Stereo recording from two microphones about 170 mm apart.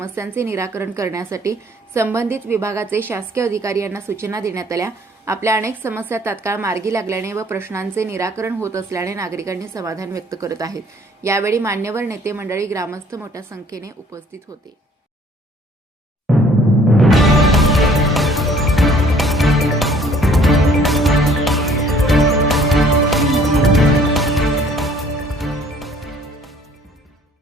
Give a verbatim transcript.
समस्यांचे निराकरण करण्यासाठी संबंधित विभागाचे शासकीय अधिकारी यांना सूचना देण्यात आल्या। आपल्या अनेक समस्या तात्काळ मार्गी लागल्याने व प्रश्नांचे निराकरण होत असल्याने नागरिकांनी समाधान व्यक्त करत आहेत। यावेळी मान्यवर नेते मंडळी, ग्रामस्थ मोठ्या संख्येने उपस्थित होते।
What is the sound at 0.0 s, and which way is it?
A woman's voice, 15° right (ahead or behind).